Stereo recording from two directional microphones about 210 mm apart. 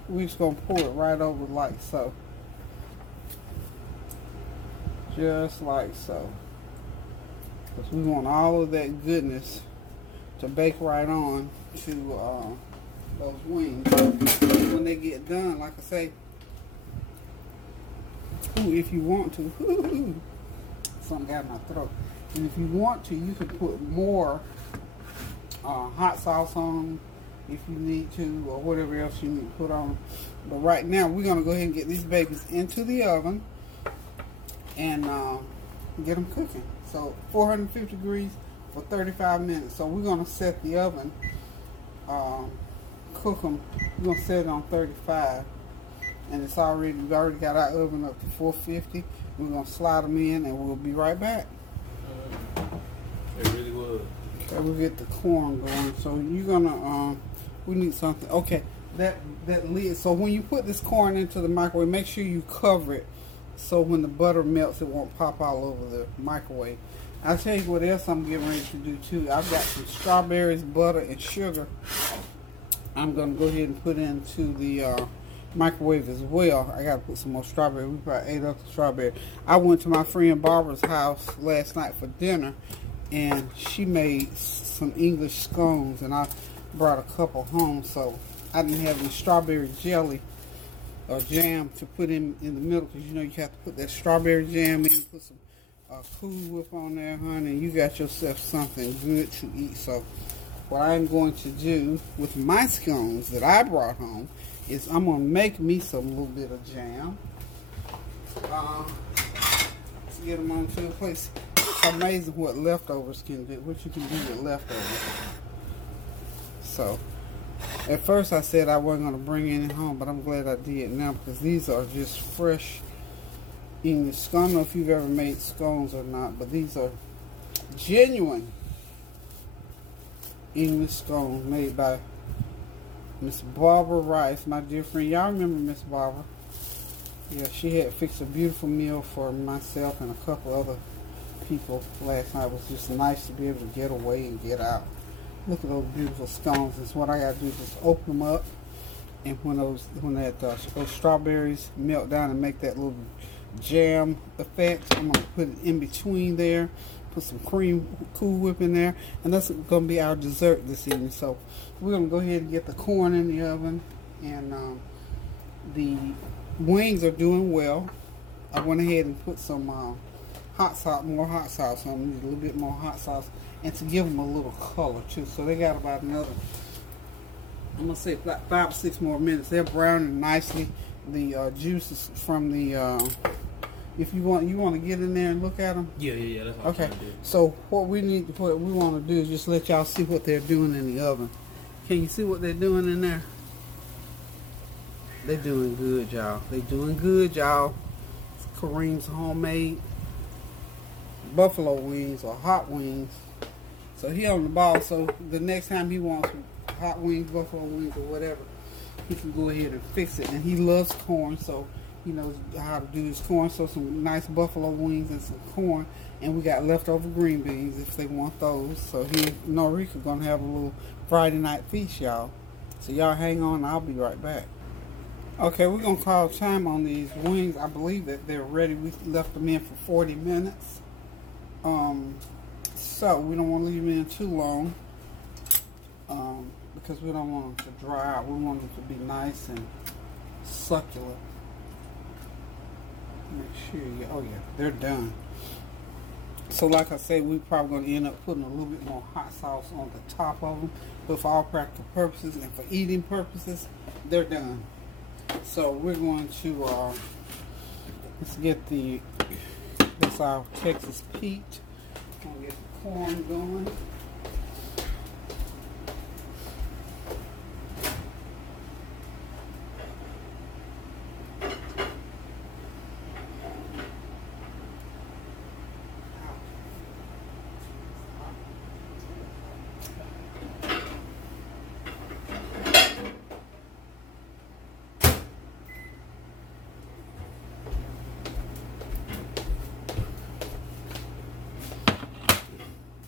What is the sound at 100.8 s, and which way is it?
Speech, 50° left (ahead or behind).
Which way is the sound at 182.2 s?
35° left (ahead or behind).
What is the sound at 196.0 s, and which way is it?
Speech, 5° left (ahead or behind).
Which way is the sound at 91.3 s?
45° left (ahead or behind).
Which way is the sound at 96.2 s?
45° left (ahead or behind).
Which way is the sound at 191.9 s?
10° left (ahead or behind).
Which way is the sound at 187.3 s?
45° left (ahead or behind).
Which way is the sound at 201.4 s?
10° left (ahead or behind).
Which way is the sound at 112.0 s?
35° left (ahead or behind).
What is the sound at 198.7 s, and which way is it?
Speech, 10° left (ahead or behind).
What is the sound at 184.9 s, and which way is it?
Speech, 40° left (ahead or behind).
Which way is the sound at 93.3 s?
40° left (ahead or behind).